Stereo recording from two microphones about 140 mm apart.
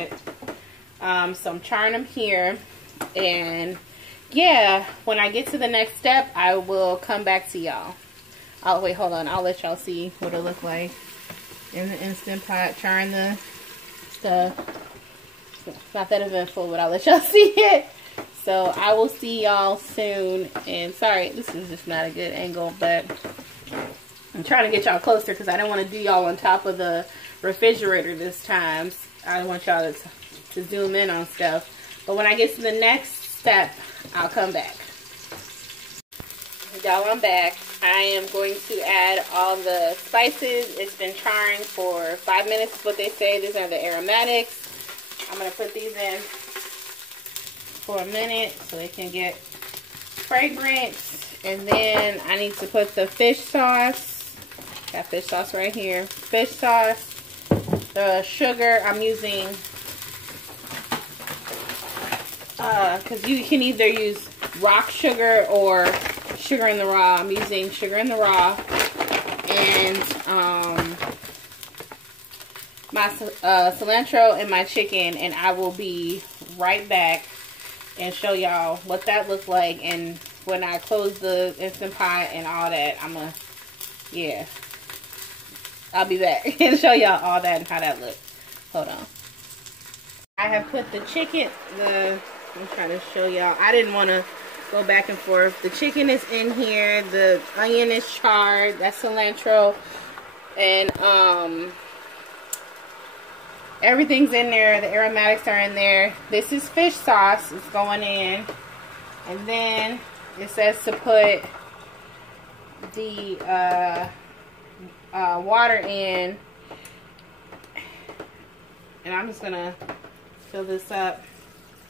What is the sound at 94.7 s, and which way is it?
Speech, 90° right.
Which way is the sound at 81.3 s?
45° right (ahead or behind).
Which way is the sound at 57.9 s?
30° right (ahead or behind).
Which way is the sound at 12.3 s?
85° right.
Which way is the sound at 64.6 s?
50° right (ahead or behind).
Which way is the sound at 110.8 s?
35° right (ahead or behind).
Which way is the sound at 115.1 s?
20° right (ahead or behind).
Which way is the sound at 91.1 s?
65° right (ahead or behind).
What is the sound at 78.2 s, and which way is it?
Speech, 40° right (ahead or behind).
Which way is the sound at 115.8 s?
35° right (ahead or behind).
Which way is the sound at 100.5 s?
60° right (ahead or behind).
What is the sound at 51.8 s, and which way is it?
Frying, 40° right (ahead or behind).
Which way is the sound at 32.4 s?
35° right (ahead or behind).